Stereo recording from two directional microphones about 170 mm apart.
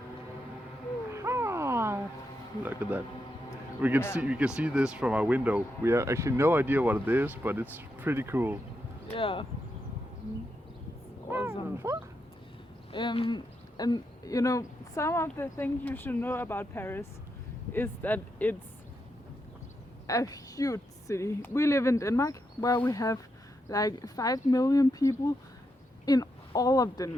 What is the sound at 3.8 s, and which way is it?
Speech, 10° right (ahead or behind).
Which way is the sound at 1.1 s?
15° right (ahead or behind).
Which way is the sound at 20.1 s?
20° left (ahead or behind).